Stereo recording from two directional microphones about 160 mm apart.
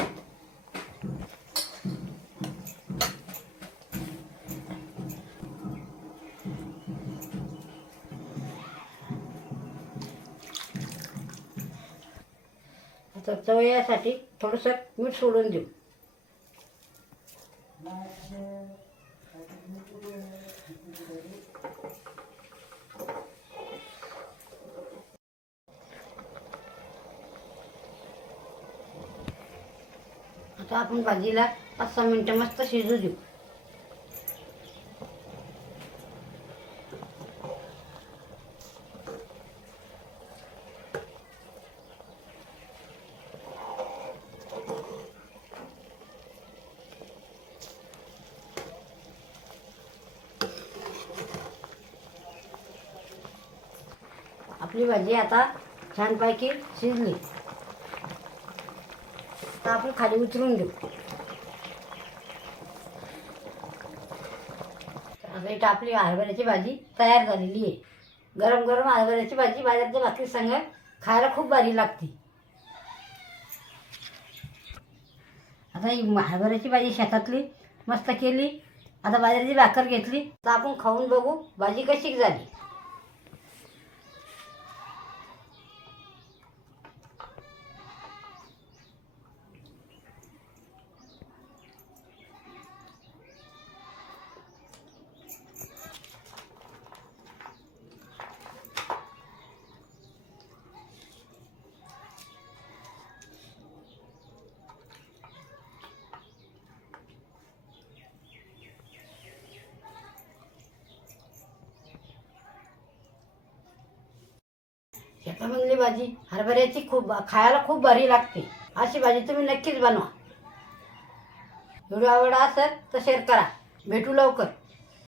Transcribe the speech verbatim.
आता तव्यासाठी थोडंसं मीठ सोडून देऊ. आता आपण भाजीला पाच सहा मिनटं मस्त शिजू देऊ. आपली भाजी आता छानपैकी शिजली. आता आपण खाली उतरून घेऊ. आता इथं आपली हरभऱ्याची भाजी तयार झालेली आहे. गरम गरम हरभऱ्याची भाजी बाजारच्या भाकरी संग खायला खूप भारी लागते. आता ही हरभऱ्याची भाजी शेतातली मस्त केली. आता बाजाराची भाकर घेतली. आता आपण खाऊन बघू भाजी कशी झाली. शेतामधली भाजी हरभऱ्याची खूप खायला खूप भारी लागते. अशी भाजी तुम्ही नक्कीच बनवा. व्हिडिओ आवडला असेल तर शेअर करा. भेटू लवकर.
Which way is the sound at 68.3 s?
35° right (ahead or behind).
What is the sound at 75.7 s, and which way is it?
A woman's voice, 15° right (ahead or behind).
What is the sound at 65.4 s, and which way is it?
A woman's voice, 10° right (ahead or behind).